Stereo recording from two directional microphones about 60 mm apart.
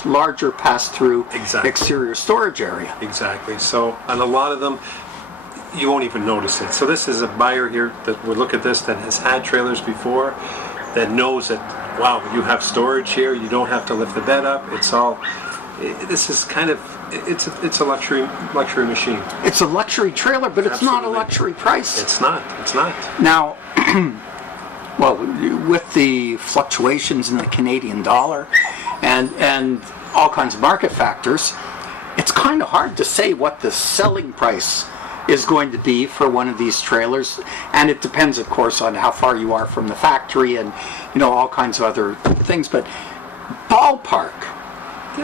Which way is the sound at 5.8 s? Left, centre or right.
Right.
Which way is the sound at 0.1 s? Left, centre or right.
Right.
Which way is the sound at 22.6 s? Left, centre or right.
Right.